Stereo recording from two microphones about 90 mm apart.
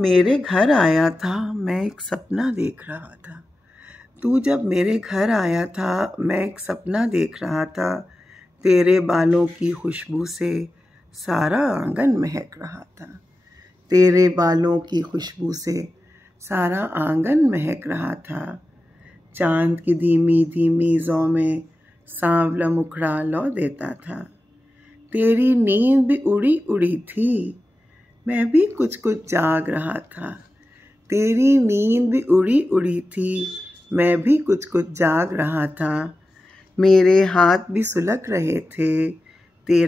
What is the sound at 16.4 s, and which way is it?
Speech, 25° right (ahead or behind).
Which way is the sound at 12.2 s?
40° right (ahead or behind).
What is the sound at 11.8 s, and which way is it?
Speech, 20° right (ahead or behind).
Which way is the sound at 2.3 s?
10° right (ahead or behind).